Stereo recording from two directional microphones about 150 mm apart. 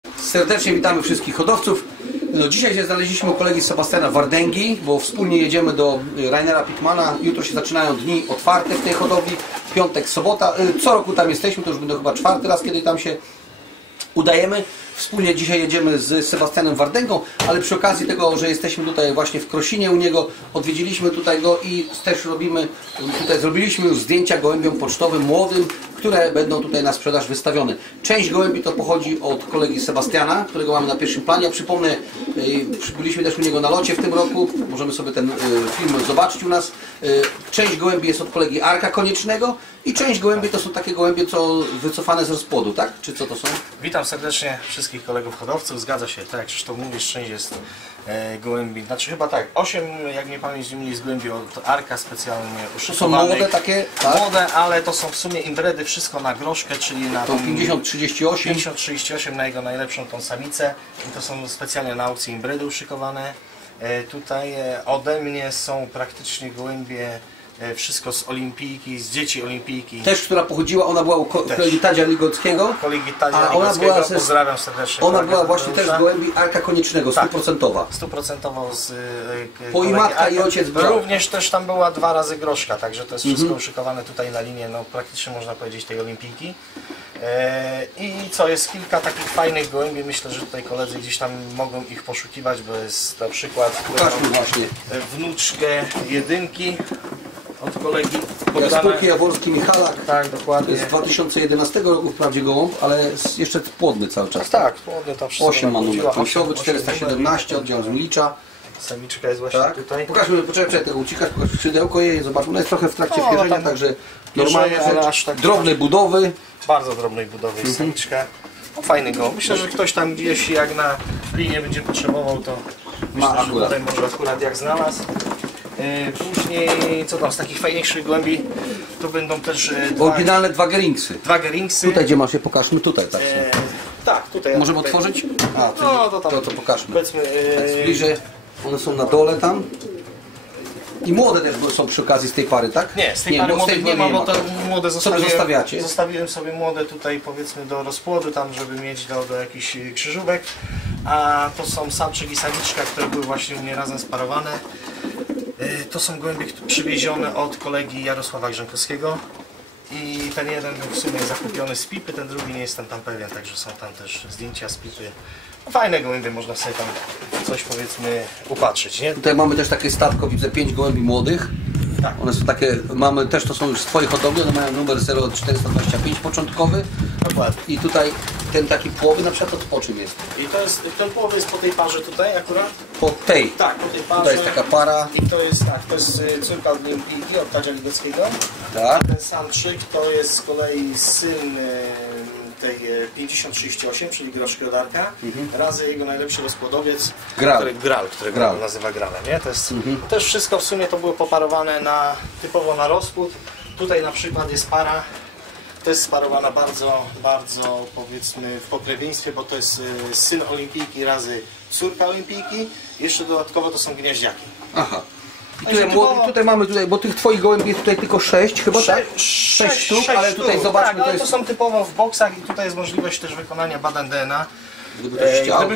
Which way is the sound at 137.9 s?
Centre (ahead or behind).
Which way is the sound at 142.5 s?
Centre (ahead or behind).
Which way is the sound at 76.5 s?
20° right (ahead or behind).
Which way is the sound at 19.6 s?
5° left (ahead or behind).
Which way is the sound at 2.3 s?
20° right (ahead or behind).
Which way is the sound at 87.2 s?
Centre (ahead or behind).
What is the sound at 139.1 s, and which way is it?
Speech, 20° left (ahead or behind).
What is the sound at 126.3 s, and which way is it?
Speech, centre (ahead or behind).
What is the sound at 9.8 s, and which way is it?
Speech, 5° left (ahead or behind).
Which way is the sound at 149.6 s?
Centre (ahead or behind).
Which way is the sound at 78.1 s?
Centre (ahead or behind).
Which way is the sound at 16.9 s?
5° left (ahead or behind).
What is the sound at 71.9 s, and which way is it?
Speech, 20° right (ahead or behind).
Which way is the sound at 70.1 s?
20° right (ahead or behind).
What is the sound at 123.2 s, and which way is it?
Speech, centre (ahead or behind).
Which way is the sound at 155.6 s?
Centre (ahead or behind).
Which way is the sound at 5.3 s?
5° left (ahead or behind).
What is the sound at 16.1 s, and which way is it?
Speech, 20° right (ahead or behind).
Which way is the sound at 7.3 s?
5° left (ahead or behind).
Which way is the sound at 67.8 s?
Centre (ahead or behind).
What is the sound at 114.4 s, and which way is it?
Speech, centre (ahead or behind).